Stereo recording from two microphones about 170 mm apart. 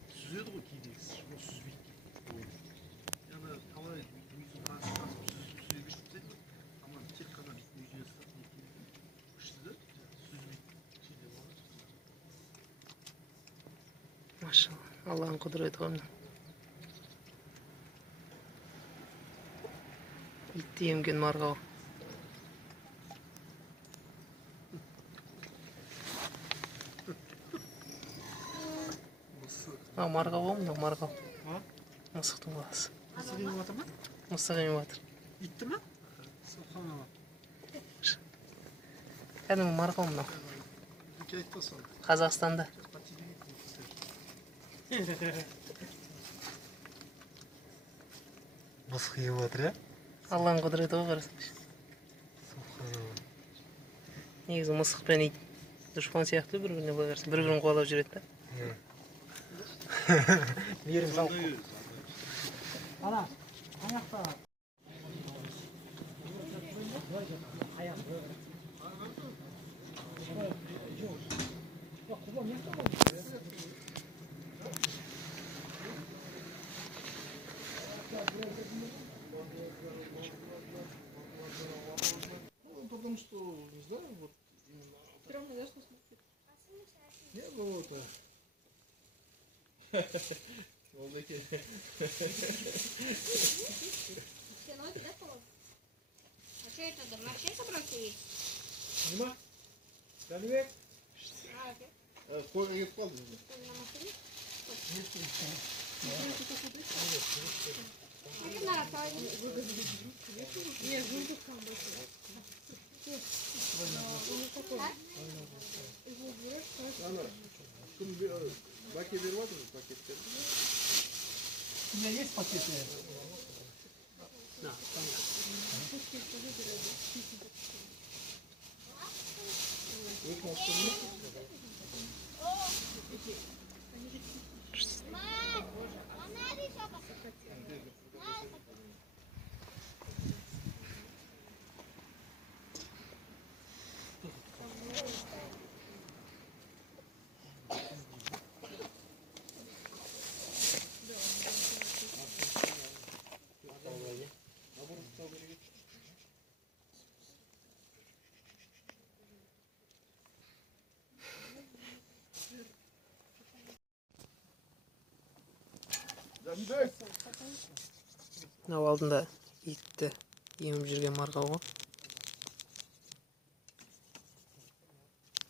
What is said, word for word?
Süzüyordu o kiydi. O süzüyor. Yani tava yüzü karşı karşı süzüp süzüp süzüp ama tek kadar yüzüye kuştu. Süzüyor. Maşallah. Allah'ın kudreti onun. Gittiğim gün marga. Ha marga var mı? Marga. Ha? Mısıktın bazı. Mısık yiyordu mu? Mısık yiyordu. Gitti mi? Sıkama var. Kendim marga mı? Kazakistan'da. Mısık yiyordu ya? Allah'ın kudreti o karısın. Негізі мысық пен ит дұшпан сияқты бір-біріне бағарсын, бір-бірін қуалап жүреді да. Мейірім жалқы. Ана, аяқта. Потому что, не знаю, вот именно... Прям не знаешь, что смотреть? Не было-то. Вот такие. Все ноги, да, полос? А что это, вообще собрался есть? Нема? Дальвек? А, окей. Сколько их вкладывали? На машине? Нет, на расставе. Нет, жутко там больше. Пакет берет уже пакет? У меня есть пакеты? Да, Мынау алдында итті еміп жүрген марғау ғой.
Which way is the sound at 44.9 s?
40° left (ahead or behind).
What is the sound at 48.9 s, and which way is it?
Speech, 15° left (ahead or behind).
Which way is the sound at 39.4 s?
Centre (ahead or behind).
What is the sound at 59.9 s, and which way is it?
Speech, 20° left (ahead or behind).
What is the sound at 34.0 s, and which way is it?
Speech, 5° left (ahead or behind).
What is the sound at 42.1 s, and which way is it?
Speech, 5° right (ahead or behind).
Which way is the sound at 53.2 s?
5° left (ahead or behind).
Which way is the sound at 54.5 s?
10° left (ahead or behind).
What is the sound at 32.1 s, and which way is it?
Speech, centre (ahead or behind).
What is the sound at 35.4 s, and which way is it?
Speech, 35° left (ahead or behind).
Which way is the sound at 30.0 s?
Centre (ahead or behind).